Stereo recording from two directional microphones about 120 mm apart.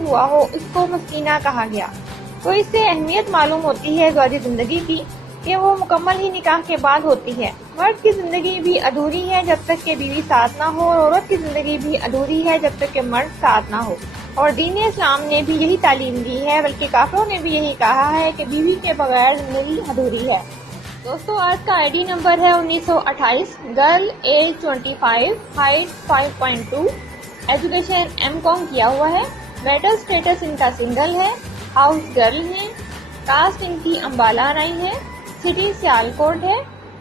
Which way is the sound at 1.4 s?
5° right (ahead or behind).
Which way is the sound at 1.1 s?
25° right (ahead or behind).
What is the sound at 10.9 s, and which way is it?
A woman's voice, 25° right (ahead or behind).